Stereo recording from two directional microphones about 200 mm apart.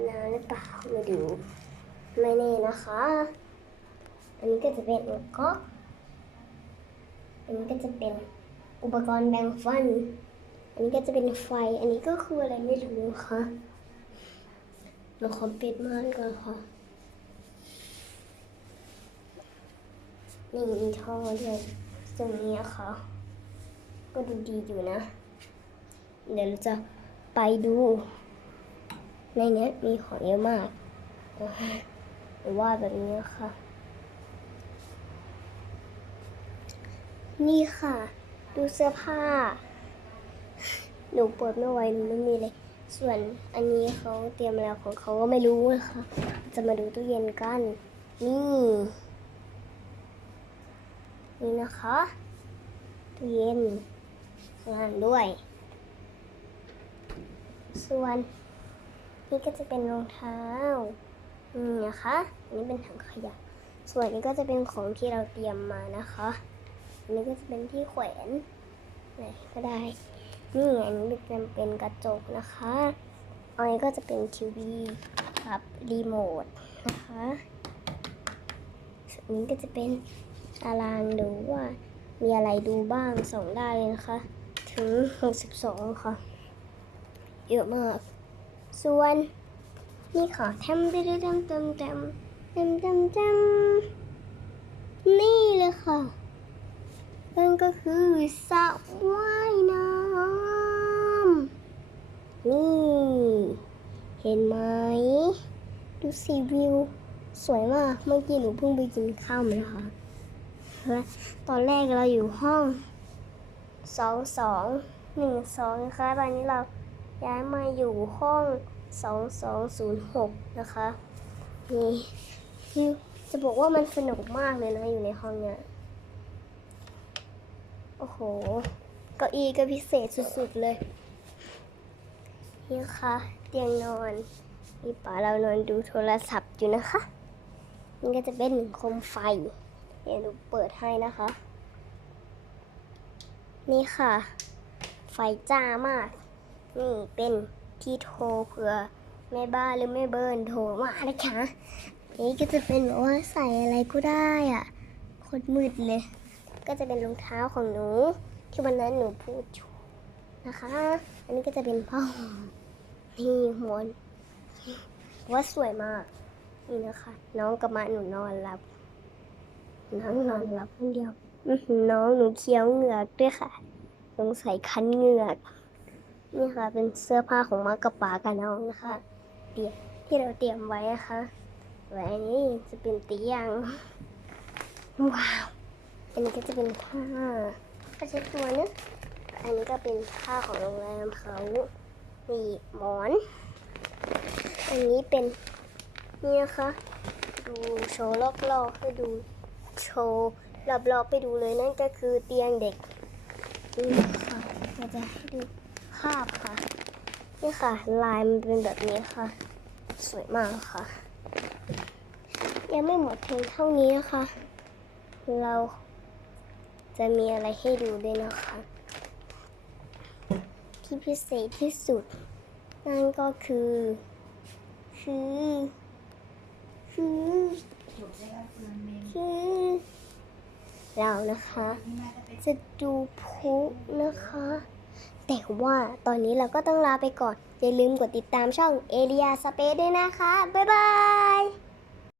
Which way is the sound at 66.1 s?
5° left (ahead or behind).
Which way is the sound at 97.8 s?
15° left (ahead or behind).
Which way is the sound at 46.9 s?
10° left (ahead or behind).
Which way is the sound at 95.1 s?
20° left (ahead or behind).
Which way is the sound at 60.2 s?
Centre (ahead or behind).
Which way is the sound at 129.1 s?
10° left (ahead or behind).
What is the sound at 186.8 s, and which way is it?
A woman's voice, 15° left (ahead or behind).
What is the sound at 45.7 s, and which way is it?
A child's voice, 25° left (ahead or behind).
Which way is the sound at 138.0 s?
20° left (ahead or behind).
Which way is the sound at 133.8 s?
Centre (ahead or behind).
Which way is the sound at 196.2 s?
10° left (ahead or behind).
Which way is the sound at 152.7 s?
20° right (ahead or behind).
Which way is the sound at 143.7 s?
40° right (ahead or behind).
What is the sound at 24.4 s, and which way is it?
A woman's voice, 25° left (ahead or behind).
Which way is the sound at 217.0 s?
25° left (ahead or behind).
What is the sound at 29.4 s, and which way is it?
A woman's voice, 20° left (ahead or behind).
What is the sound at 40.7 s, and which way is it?
Speech, 10° left (ahead or behind).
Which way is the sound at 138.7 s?
15° right (ahead or behind).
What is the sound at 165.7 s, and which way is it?
A woman's voice, 10° left (ahead or behind).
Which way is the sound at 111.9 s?
Centre (ahead or behind).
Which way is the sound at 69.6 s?
10° right (ahead or behind).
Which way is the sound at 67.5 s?
20° right (ahead or behind).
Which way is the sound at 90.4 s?
Centre (ahead or behind).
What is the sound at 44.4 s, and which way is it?
Speech, 10° right (ahead or behind).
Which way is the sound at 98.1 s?
5° right (ahead or behind).